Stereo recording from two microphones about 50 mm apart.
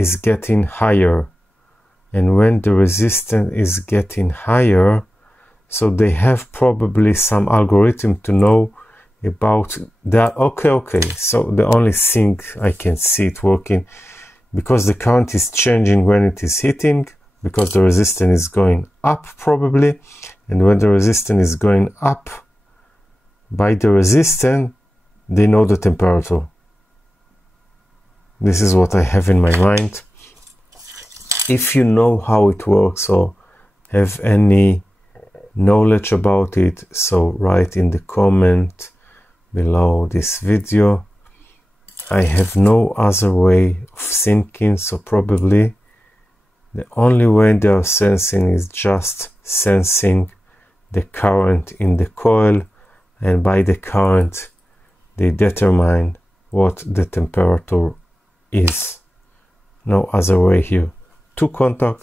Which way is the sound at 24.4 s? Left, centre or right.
Left.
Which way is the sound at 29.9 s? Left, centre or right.
Left.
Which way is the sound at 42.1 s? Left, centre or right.
Left.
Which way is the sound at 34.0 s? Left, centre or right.
Left.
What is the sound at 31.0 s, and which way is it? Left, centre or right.
Cutlery, right.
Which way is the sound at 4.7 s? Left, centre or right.
Left.